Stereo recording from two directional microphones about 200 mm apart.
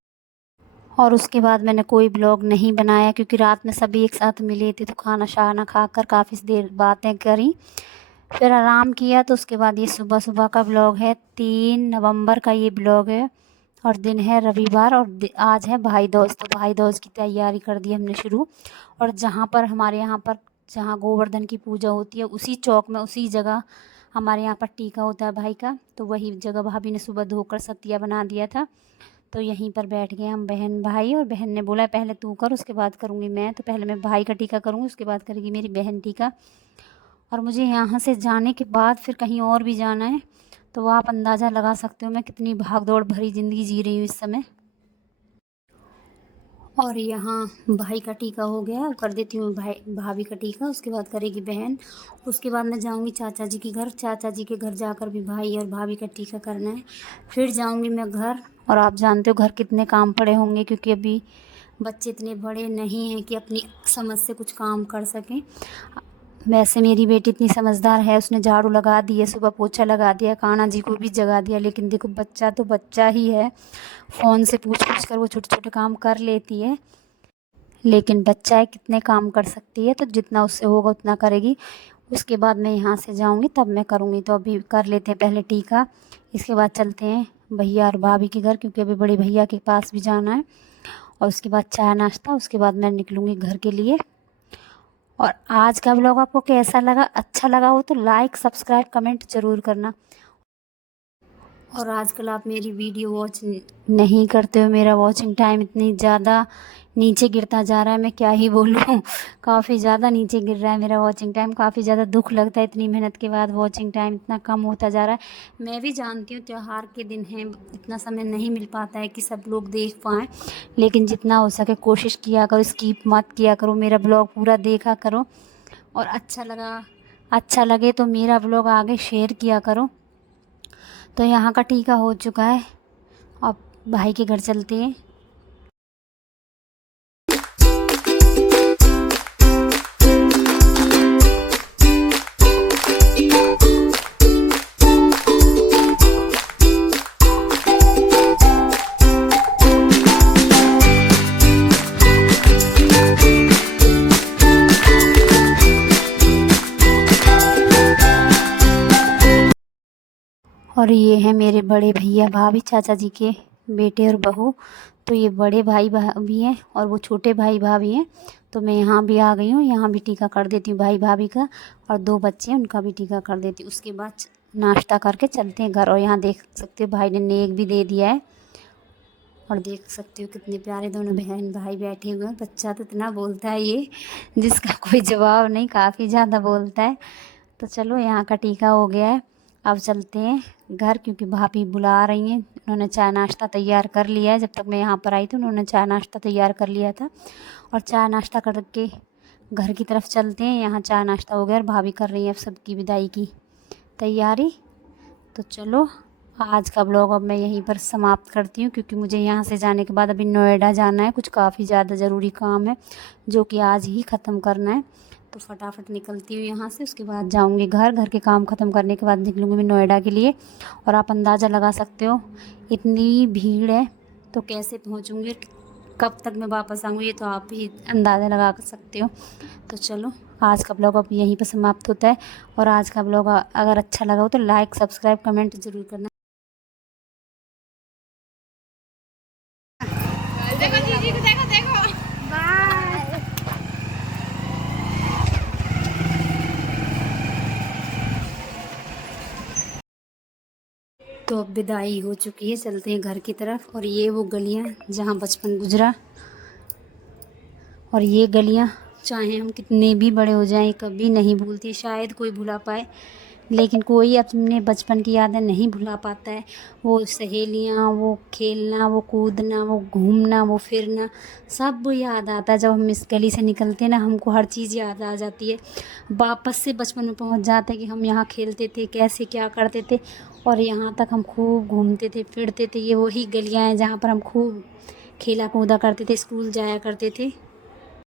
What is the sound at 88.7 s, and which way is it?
A woman's voice, 50° right (ahead or behind).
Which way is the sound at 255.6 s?
45° right (ahead or behind).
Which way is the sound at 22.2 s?
50° right (ahead or behind).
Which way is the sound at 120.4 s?
50° right (ahead or behind).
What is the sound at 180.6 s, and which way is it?
Speech, centre (ahead or behind).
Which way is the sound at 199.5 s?
50° right (ahead or behind).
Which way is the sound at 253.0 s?
Centre (ahead or behind).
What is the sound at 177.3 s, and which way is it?
Speech, 50° right (ahead or behind).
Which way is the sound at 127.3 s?
50° right (ahead or behind).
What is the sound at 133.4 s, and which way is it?
A woman's voice, 50° right (ahead or behind).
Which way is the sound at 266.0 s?
40° right (ahead or behind).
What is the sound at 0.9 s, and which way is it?
A woman's voice, 55° right (ahead or behind).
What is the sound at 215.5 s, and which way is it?
Speech, centre (ahead or behind).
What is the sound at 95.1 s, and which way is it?
A woman's voice, 55° right (ahead or behind).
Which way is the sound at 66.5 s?
55° right (ahead or behind).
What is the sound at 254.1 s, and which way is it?
Speech, centre (ahead or behind).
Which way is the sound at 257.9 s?
40° right (ahead or behind).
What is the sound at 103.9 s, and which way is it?
A woman's voice, 55° right (ahead or behind).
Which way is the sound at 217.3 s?
45° right (ahead or behind).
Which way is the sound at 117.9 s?
Centre (ahead or behind).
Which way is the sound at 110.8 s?
50° right (ahead or behind).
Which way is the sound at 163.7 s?
60° right (ahead or behind).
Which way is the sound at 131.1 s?
50° right (ahead or behind).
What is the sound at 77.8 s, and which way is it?
A woman's voice, 55° right (ahead or behind).